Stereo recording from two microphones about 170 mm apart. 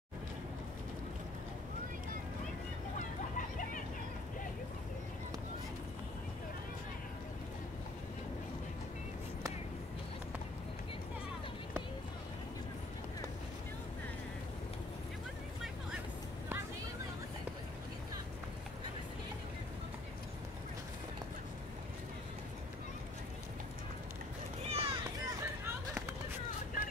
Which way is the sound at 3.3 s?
50° left (ahead or behind).